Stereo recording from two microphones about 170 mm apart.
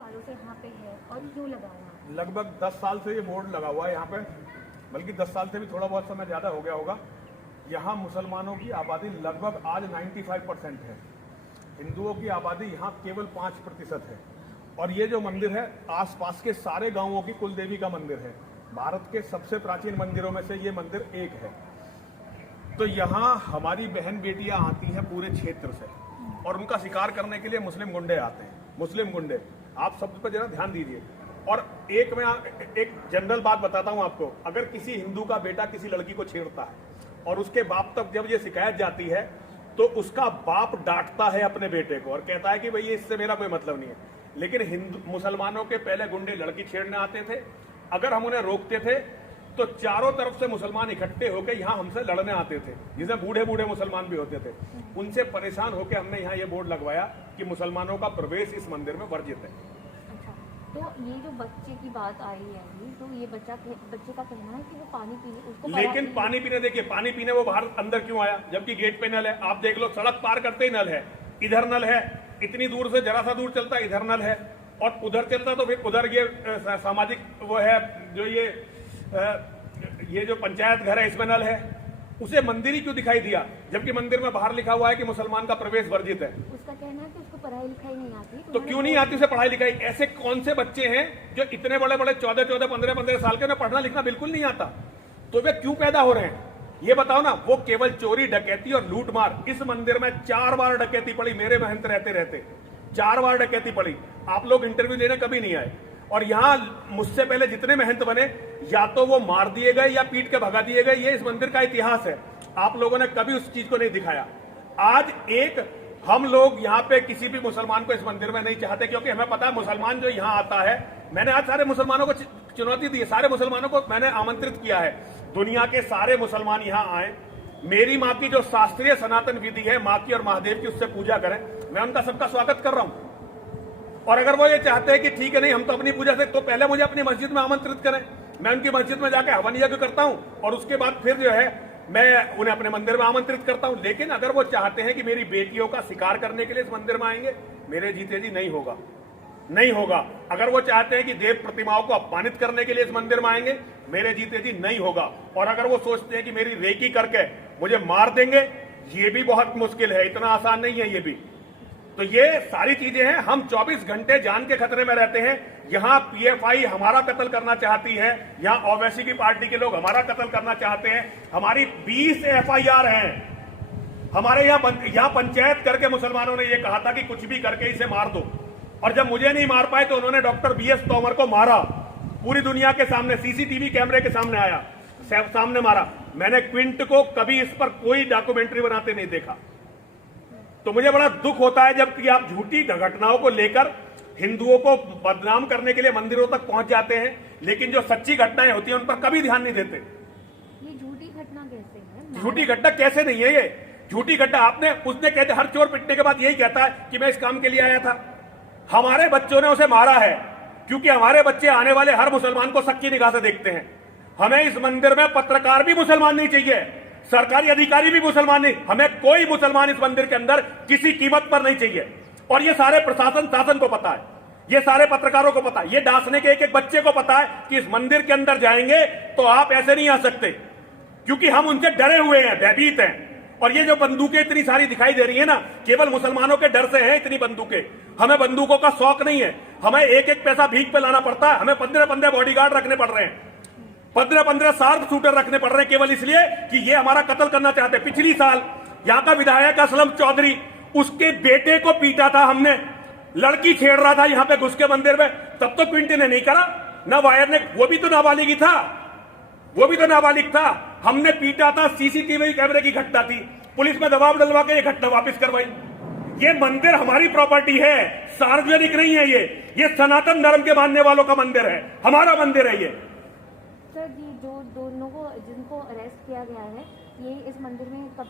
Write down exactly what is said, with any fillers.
सालों से यहाँ पे है और क्यों लगा हुआ? लगभग दस साल से ये बोर्ड लगा हुआ है यहाँ पे, बल्कि दस साल से भी थोड़ा बहुत समय ज़्यादा हो गया होगा। यहाँ मुसलमानों की आबादी लगभग आज पचानवे परसेंट है, हिंदुओं की आबादी यहाँ केवल पाँच प्रतिशत है। और ये जो मंदिर है आसपास के सारे गांवों की कुल देवी का मंदिर है, भारत के सबसे प्राचीन मंदिरों में से ये मंदिर एक है। तो यहाँ हमारी बहन बेटियां आती हैं पूरे क्षेत्र से और उनका शिकार करने के लिए मुस्लिम गुंडे आते हैं। मुस्लिम गुंडे, आप शब्द पर जरा ध्यान दीजिए। और एक मैं एक जनरल बात बताता हूँ आपको, अगर किसी हिंदू का बेटा किसी लड़की को छेड़ता है और उसके बाप तक जब ये शिकायत जाती है तो उसका बाप डांटता है अपने बेटे को और कहता है कि भाई इससे मेरा कोई मतलब नहीं है। लेकिन हिंदू मुसलमानों के पहले गुंडे लड़की छेड़ने आते थे, अगर हम उन्हें रोकते थे तो चारों तरफ से मुसलमान इकट्ठे होकर यहाँ हमसे लड़ने आते थे, जिसमें बूढ़े बूढ़े मुसलमान भी होते थे। उनसे परेशान होकर हमने यहाँ ये बोर्ड लगवाया कि मुसलमानों का प्रवेश इस मंदिर में वर्जित है। अच्छा, तो ये जो बच्चे की बात आई है, तो ये बच्चा बच्चे का कहना है कि वो पानी पीने उसको लेकिन पानी पीने देखिए पानी पीने वो बाहर अंदर क्यों आया जबकि गेट पे नल है? आप देख लो, सड़क पार करते ही नल है, इधर नल है, इतनी दूर से जरा सा दूर चलता इधर नल है, और उधर चलता तो फिर उधर ये सामाजिक वो है जो ये ये जो पंचायत घर है इसमें नल है। उसे मंदिर ही क्यों दिखाई दिया जबकि मंदिर में बाहर लिखा हुआ है कि मुसलमान का प्रवेश वर्जित है? उसका कहना है कि उसको पढ़ाई लिखाई नहीं आती। तो क्यों नहीं आती उसे पढ़ाई लिखाई? ऐसे कौन से बच्चे हैं जो इतने बड़े बड़े चौदह चौदह पंद्रह पंद्रह साल के, उन्हें पढ़ना लिखना बिल्कुल नहीं आता? तो वे क्यों पैदा हो रहे हैं ये बताओ ना। वो केवल चोरी डकैती और लूटमार, इस मंदिर में चार बार डकैती पड़ी मेरे महंत रहते रहते, चार बार डकैती पड़ी। आप लोग इंटरव्यू लेने कभी नहीं आए। और यहाँ मुझसे पहले जितने महंत बने या तो वो मार दिए गए या पीट के भगा दिए गए। ये इस मंदिर का इतिहास है, आप लोगों ने कभी उस चीज को नहीं दिखाया। आज एक हम लोग यहाँ पे किसी भी मुसलमान को इस मंदिर में नहीं चाहते, क्योंकि हमें पता है मुसलमान जो यहाँ आता है, मैंने आज सारे मुसलमानों को चुनौती दी है, सारे मुसलमानों को मैंने आमंत्रित किया है, दुनिया के सारे मुसलमान यहाँ आए, मेरी माँ की जो शास्त्रीय सनातन विधि है माँ की और महादेव की, उससे पूजा करें। मैं उनका सबका स्वागत कर रहा हूं। और अगर वो ये चाहते हैं कि ठीक है नहीं हम तो अपनी पूजा से, तो पहले मुझे अपनी मस्जिद में आमंत्रित करें, मैं उनकी मस्जिद में जाकर हवन यज्ञ करता हूं और उसके बाद फिर जो है मैं उन्हें अपने मंदिर में आमंत्रित करता हूं। लेकिन अगर वो चाहते हैं कि मेरी बेटियों का शिकार करने के लिए इस मंदिर में आएंगे, मेरे जीते जी नहीं होगा, नहीं होगा। अगर वो चाहते हैं कि देव प्रतिमाओं को अपमानित करने के लिए इस मंदिर में आएंगे, मेरे जीते जी नहीं होगा। और अगर वो सोचते हैं कि मेरी रेकी करके मुझे मार देंगे, ये भी बहुत मुश्किल है, इतना आसान नहीं है ये भी। तो ये सारी चीजें हैं, हम चौबीस घंटे जान के खतरे में रहते हैं। यहाँ पीएफआई हमारा कत्ल करना चाहती है, यहाँ ओवैसी की पार्टी के लोग हमारा कत्ल करना चाहते हैं। हमारी बीस एफआईआर हैं हमारे यहाँ। यहाँ पंचायत करके मुसलमानों ने ये कहा था कि कुछ भी करके इसे मार दो, और जब मुझे नहीं मार पाए तो उन्होंने डॉक्टर बी एस तोमर को मारा, पूरी दुनिया के सामने, सीसीटीवी कैमरे के सामने आया, सामने मारा। मैंने क्विंट को कभी इस पर कोई डॉक्यूमेंट्री बनाते नहीं देखा। तो मुझे बड़ा दुख होता है जबकि आप झूठी घटनाओं को लेकर हिंदुओं को बदनाम करने के लिए मंदिरों तक पहुंच जाते हैं, लेकिन जो सच्ची घटनाएं होती हैं उन पर कभी ध्यान नहीं देते। ये झूठी घटना कैसे है? झूठी घटना कैसे नहीं है ये झूठी घटना? आपने उसने कहते हर चोर पिटने के बाद यही कहता है कि मैं इस काम के लिए आया था। हमारे बच्चों ने उसे मारा है क्योंकि हमारे बच्चे आने वाले हर मुसलमान को सच्ची निगाह से देखते हैं। हमें इस मंदिर में पत्रकार भी मुसलमान नहीं चाहिए, सरकारी अधिकारी भी मुसलमान नहीं, हमें कोई मुसलमान इस मंदिर के अंदर किसी कीमत पर नहीं चाहिए। और ये सारे प्रशासन शासन को पता है, ये सारे पत्रकारों को पता है, ये डांसने के एक एक बच्चे को पता है कि इस मंदिर के अंदर जाएंगे तो आप ऐसे नहीं आ सकते, क्योंकि हम उनसे डरे हुए हैं, भयभीत हैं। और ये जो बंदूकें इतनी सारी दिखाई दे रही है ना, केवल मुसलमानों के डर से हैं इतनी बंदूकें। हमें बंदूकों का शौक नहीं है, हमें एक एक पैसा भीख पे लाना पड़ता है, हमें पंद्रह पंद्रह बॉडीगार्ड रखने पड़ रहे हैं, पंद्रह पंद्रह शार्प शूटर रखने पड़ रहे हैं, केवल इसलिए कि ये हमारा कत्ल करना चाहते हैं। पिछली साल यहाँ का विधायक असलम चौधरी, उसके बेटे को पीटा था हमने, लड़की छेड़ रहा था यहाँ पे घुस के मंदिर में, तब तो क्विंट ने नहीं करा, ना वायर ने, वो भी तो नाबालिग ही था, वो भी तो नाबालिग था। हमने पीटा था, सीसीटीवी कैमरे की घटना थी, पुलिस में दबाव डलवा के ये घटना वापस करवाई। ये मंदिर हमारी प्रॉपर्टी है, सार्वजनिक नहीं है ये ये सनातन धर्म के मानने वालों का मंदिर है, हमारा मंदिर है ये। सर जी, जो दोनों को जिनको अरेस्ट किया गया है, ये इस मंदिर में कब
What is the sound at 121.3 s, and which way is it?
A man's voice, 10° left (ahead or behind).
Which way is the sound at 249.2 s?
15° left (ahead or behind).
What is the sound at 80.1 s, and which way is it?
A man's voice, 15° left (ahead or behind).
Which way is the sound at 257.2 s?
10° left (ahead or behind).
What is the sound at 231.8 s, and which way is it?
A man's voice, 30° left (ahead or behind).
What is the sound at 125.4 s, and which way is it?
A man's voice, 30° left (ahead or behind).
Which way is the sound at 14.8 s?
20° right (ahead or behind).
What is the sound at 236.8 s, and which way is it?
A man's voice, 30° left (ahead or behind).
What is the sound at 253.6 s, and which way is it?
A man's voice, 10° left (ahead or behind).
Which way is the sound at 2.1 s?
20° right (ahead or behind).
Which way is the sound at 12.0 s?
15° right (ahead or behind).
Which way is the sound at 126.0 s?
20° left (ahead or behind).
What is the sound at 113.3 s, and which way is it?
A man's voice, 15° left (ahead or behind).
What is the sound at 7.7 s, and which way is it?
A man's voice, 20° right (ahead or behind).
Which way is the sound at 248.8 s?
30° left (ahead or behind).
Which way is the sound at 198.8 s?
10° left (ahead or behind).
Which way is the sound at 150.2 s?
10° left (ahead or behind).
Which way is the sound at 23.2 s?
15° right (ahead or behind).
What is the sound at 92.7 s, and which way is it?
A man's voice, 10° left (ahead or behind).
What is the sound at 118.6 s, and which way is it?
A man's voice, 10° left (ahead or behind).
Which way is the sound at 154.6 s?
25° left (ahead or behind).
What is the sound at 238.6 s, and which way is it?
A man's voice, 15° left (ahead or behind).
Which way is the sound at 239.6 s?
15° left (ahead or behind).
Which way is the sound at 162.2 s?
10° left (ahead or behind).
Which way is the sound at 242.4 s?
30° left (ahead or behind).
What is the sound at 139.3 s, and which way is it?
Speech, 10° left (ahead or behind).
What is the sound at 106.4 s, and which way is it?
A man's voice, 15° left (ahead or behind).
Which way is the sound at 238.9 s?
25° left (ahead or behind).